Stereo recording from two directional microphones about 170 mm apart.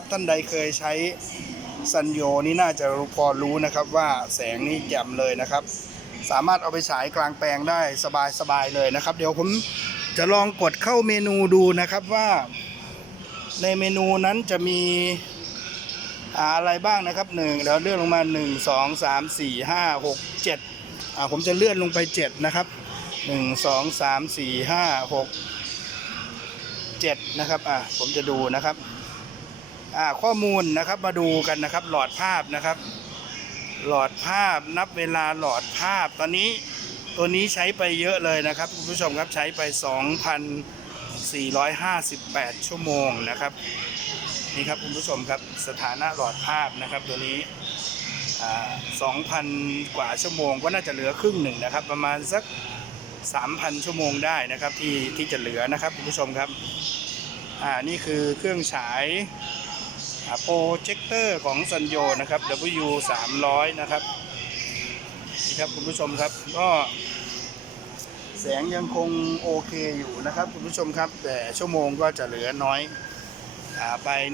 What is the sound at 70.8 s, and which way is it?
Speech, 5° right (ahead or behind).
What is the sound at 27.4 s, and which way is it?
Speech, 5° right (ahead or behind).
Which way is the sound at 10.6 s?
5° left (ahead or behind).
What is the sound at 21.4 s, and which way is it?
A man's voice, 25° left (ahead or behind).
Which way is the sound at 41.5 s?
5° right (ahead or behind).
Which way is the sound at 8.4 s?
10° right (ahead or behind).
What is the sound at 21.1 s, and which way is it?
Speech, 15° left (ahead or behind).